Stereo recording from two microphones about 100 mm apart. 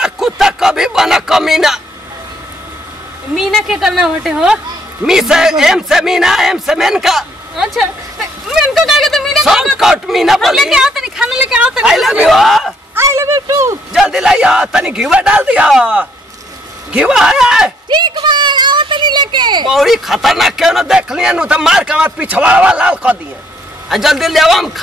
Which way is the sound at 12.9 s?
25° right (ahead or behind).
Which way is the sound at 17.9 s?
45° right (ahead or behind).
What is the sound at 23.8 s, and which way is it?
A man's voice, 5° right (ahead or behind).